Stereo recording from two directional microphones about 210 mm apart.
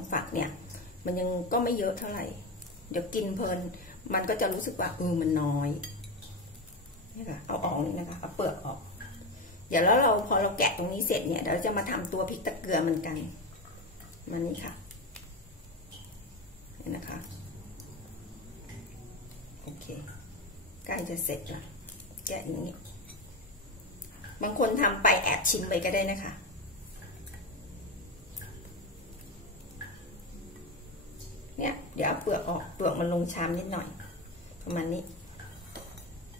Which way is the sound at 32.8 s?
35° left (ahead or behind).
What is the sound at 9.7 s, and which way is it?
Speech, 40° left (ahead or behind).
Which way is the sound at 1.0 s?
40° left (ahead or behind).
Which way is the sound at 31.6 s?
35° left (ahead or behind).